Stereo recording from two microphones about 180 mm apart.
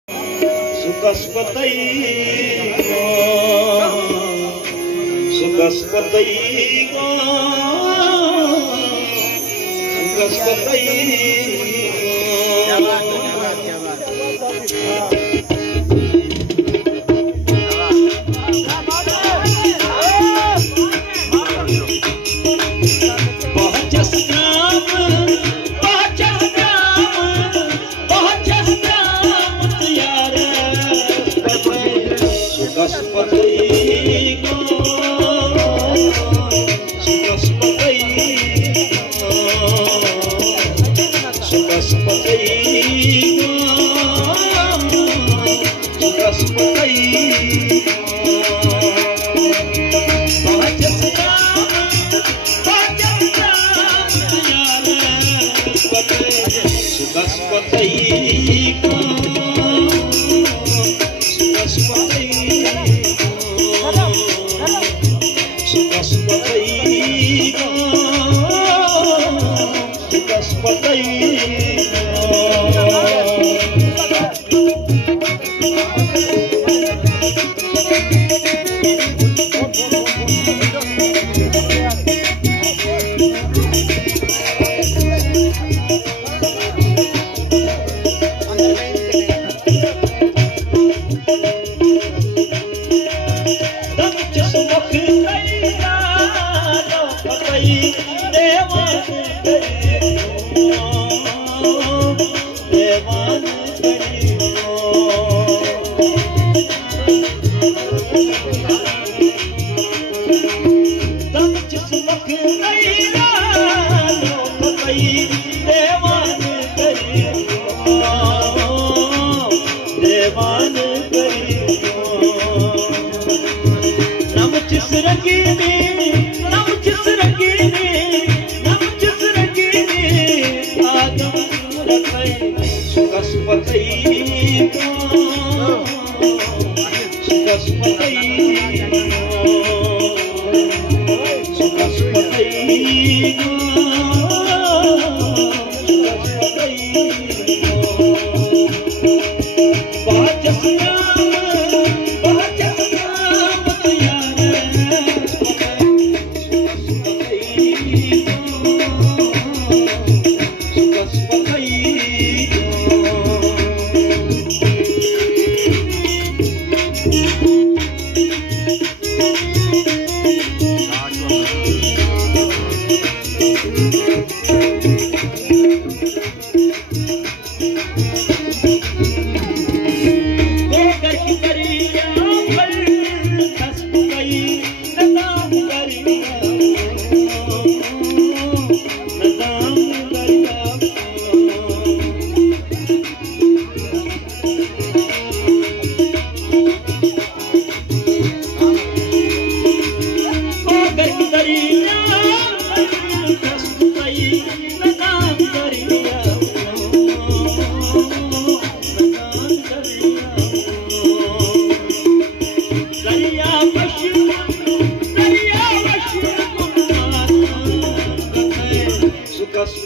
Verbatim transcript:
सुकस्पतैको सुकस्पतैको सुकस्पतैको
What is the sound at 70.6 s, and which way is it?
Music, 45° left (ahead or behind).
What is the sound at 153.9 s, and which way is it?
Music, 45° left (ahead or behind).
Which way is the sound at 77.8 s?
65° left (ahead or behind).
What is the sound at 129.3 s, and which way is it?
Music, 50° left (ahead or behind).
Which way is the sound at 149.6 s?
45° left (ahead or behind).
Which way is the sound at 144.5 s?
35° left (ahead or behind).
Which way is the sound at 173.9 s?
65° left (ahead or behind).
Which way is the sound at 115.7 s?
40° left (ahead or behind).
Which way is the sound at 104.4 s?
35° left (ahead or behind).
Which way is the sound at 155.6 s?
60° left (ahead or behind).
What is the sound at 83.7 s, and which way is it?
Music, 90° left.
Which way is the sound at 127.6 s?
45° left (ahead or behind).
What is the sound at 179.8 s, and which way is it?
Music, 60° left (ahead or behind).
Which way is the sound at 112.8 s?
35° left (ahead or behind).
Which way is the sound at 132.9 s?
60° left (ahead or behind).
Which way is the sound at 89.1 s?
35° left (ahead or behind).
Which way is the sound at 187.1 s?
50° left (ahead or behind).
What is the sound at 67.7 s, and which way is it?
Music, 40° left (ahead or behind).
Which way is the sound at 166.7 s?
50° left (ahead or behind).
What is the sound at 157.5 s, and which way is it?
Music, 80° left.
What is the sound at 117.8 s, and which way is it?
Music, 45° left (ahead or behind).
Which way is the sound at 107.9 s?
45° left (ahead or behind).